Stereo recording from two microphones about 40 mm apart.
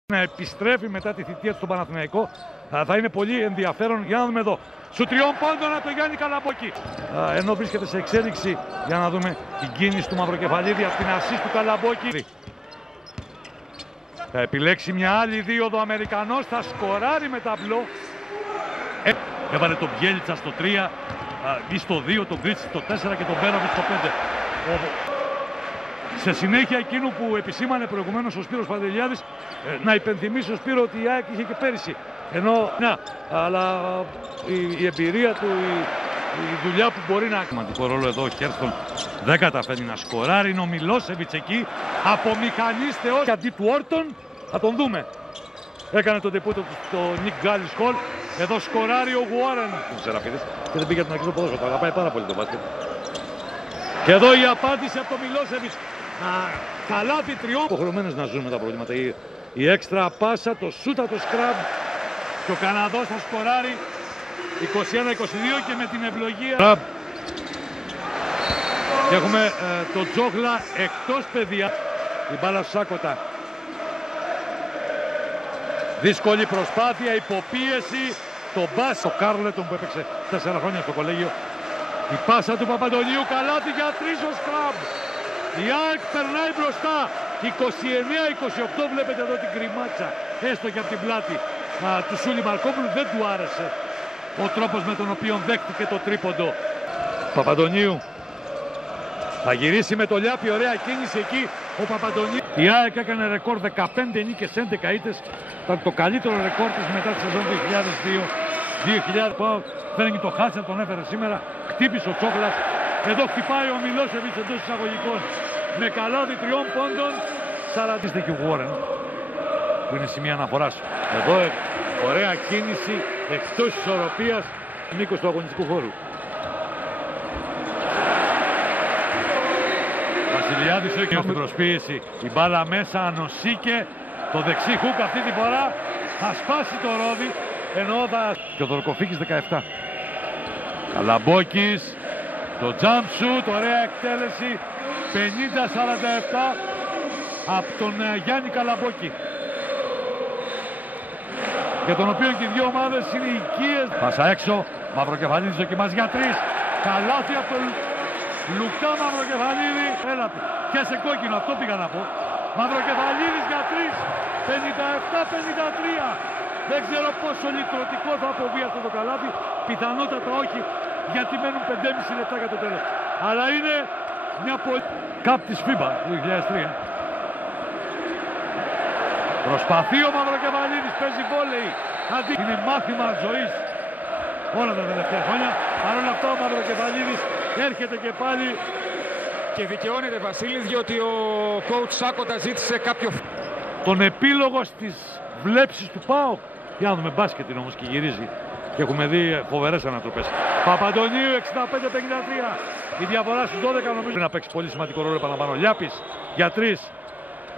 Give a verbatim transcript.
να επιστρέφει μετά τη θητεία του στον Παναθηναϊκό. Θα είναι πολύ ενδιαφέρον. Για να δούμε εδώ. Σου τριών πόντων από τον Γιάννη Καλαμπόκη. Ενώ βρίσκεται σε εξέλιξη, για να δούμε την κίνηση του Μαυροκεφαλίδη από την ασίστ του Καλαμπόκη. Θα επιλέξει μια άλλη δίωδο ο Αμερικανός. Θα σκοράρει με ταμπλό. Ε, έβαλε τον Μπιέλιτσα στο τρία, ή στο δύο, τον Γκρίτσι στο τέσσερα και τον Μπέροβιτ στο πέντε. Σε συνέχεια εκείνου που επισήμανε προηγουμένως ο Σπύρος Παντελιάδης, ε, να υπενθυμίσει ο Σπύρο ότι η ΑΕΚ είχε και πέρυσι. Ενώ, ναι, αλλά η, η εμπειρία του, η, η δουλειά που μπορεί να... Σημαντικό ρόλο εδώ ο Χέρστον δεν καταφέρνει να σκοράρει. Είναι ο Μιλόσεβιτς εκεί, από μηχανής θεός αντί του Όρτον. Θα τον δούμε. Έκανε τον τεπούτο του στο Νικ Γκάλις Χολ. Εδώ σκοράρει ο Γουάρεν. Του Σεραφίδης και δεν πήγε τον αγγίζω ποδόσφαιρο. Το αγαπάει πάρα πολύ το μπάσκετ. Και εδώ η απάντηση από τον Μιλόσεβιτς. Καλάθι τριών. Υποχρεωμένες να ζουν με τα προβλήματα. Η, η έξτρα πάσα, το σούτα, το σκραμπ. Και ο Καναδός θα σκοράρει είκοσι ένα είκοσι δύο και με την ευλογία. Και έχουμε ε, το Τζόγλα εκτός παιδιά. Η μπάλα Σάκοτα. Δύσκολη προσπάθεια, υποπίεση. Το μπας, ο Κάρλετον που έπαιξε τέσσερα χρόνια στο κολέγιο. Η πάσα του Παπαντολίου, καλάθι για τρεις ο σκραμπ. Η ΑΕΚ περνάει μπροστά. είκοσι εννέα είκοσι οκτώ, βλέπετε εδώ την κρυμάτσα. Έστω και από την πλάτη α, του Σούλη Μαρκόπουλου. Δεν του άρεσε ο τρόπος με τον οποίο δέχτηκε το τρίποντο. Παπαντονίου θα γυρίσει με το Λιάπη, ωραία κίνηση εκεί ο Παπαντονίου. Η ΑΕΚ έκανε ρεκόρ δεκαπέντε νίκες, έντεκα ήττες. Ήταν το καλύτερο ρεκόρ της μετά τη σεζόν δύο χιλιάδες δύο δύο χιλιάδες. Φέρνει το Χάτσερ, τον έφερε σήμερα. Χτύπησε ο Τσόκλας. Εδώ χτυπάει ο Μιλόσεβιτς εντός εισαγωγικών. Με καλάδι τριών πόντων. σαράντα και ο Γουόρεν που είναι σημεία αναφοράς. Εδώ ωραία κίνηση εκτός ισορροπίας. Μήκος του αγωνιστικού χώρου. Βασιλιάδης έχει στην προσπίεση. Η μπάλα μέσα, Ανοσίκε. Το δεξί χουκ αυτή τη φορά θα σπάσει το ρόδι. Ενώ θα... Και ο Δωροκοφίκης δεκαεπτά. Καλαμπόκης. Το jump shoot, ωραία εκτέλεση. πενήντα σαράντα επτά από τον Γιάννη Καλαμπόκη. Για τον οποίο και οι δύο ομάδες είναι οικίες. Πάσα έξω. Μαυροκεφαλίδης δοκιμάζει για τρεις. Καλάθι από τον Λουκά Μαυροκεφαλίδη. Έλα, και σε κόκκινο, αυτό πήγα να πω. Μαυροκεφαλίδης για τρεις. πενήντα επτά πενήντα τρία. Δεν ξέρω πόσο λυτρωτικό θα αποβεί αυτό το καλάθι. Πιθανότατα όχι, γιατί μένουν πεντέμισι λεπτά για το τέλος. Αλλά είναι μια πολύ... Καπ της φίμπα δύο χιλιάδες τρία. Προσπαθεί ο Μαυροκεφαλίδης, παίζει βόλεϊ. Αντί... Είναι μάθημα ζωής όλα τα τελευταία χρόνια. Παρ' όλα αυτά ο Μαυροκεφαλίδης έρχεται και πάλι. Και δικαιώνεται Βασίλης, διότι ο coach Σάκοτα ζήτησε κάποιο... Τον επίλογο στις βλέψεις του ΠΑΟΚ. Για να δούμε, μπάσκετ είναι όμως και γυρίζει. Και έχουμε δει φοβερές ανατροπές. Παπαντονίου εξήντα πέντε πενήντα τρία. Η διαφορά στους δώδεκα νομίζω να παίξει πολύ σημαντικό ρόλο. Επαναλαμβάνω. Λιάπης για τρεις.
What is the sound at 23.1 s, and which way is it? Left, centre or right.
A man's voice, centre.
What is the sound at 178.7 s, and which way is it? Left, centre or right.
A man's voice, right.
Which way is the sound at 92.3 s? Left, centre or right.
Centre.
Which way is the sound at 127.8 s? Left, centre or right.
Right.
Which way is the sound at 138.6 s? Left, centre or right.
Right.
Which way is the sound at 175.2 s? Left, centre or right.
Right.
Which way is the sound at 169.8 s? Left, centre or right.
Right.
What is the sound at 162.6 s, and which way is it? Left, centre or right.
A man's voice, right.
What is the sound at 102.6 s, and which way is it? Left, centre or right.
A man's voice, right.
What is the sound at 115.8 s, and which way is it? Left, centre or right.
A man's voice, right.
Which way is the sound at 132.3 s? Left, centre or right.
Right.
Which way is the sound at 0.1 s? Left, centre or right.
Centre.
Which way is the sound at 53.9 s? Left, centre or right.
Centre.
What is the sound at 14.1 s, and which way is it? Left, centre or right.
Speech, centre.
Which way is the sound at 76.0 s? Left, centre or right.
Centre.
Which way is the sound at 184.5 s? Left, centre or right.
Right.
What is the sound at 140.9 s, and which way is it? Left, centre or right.
A man's voice, right.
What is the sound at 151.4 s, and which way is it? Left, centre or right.
A man's voice, right.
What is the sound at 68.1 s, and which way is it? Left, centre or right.
Basketball bounce, centre.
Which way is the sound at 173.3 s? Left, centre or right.
Right.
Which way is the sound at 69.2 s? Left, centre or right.
Centre.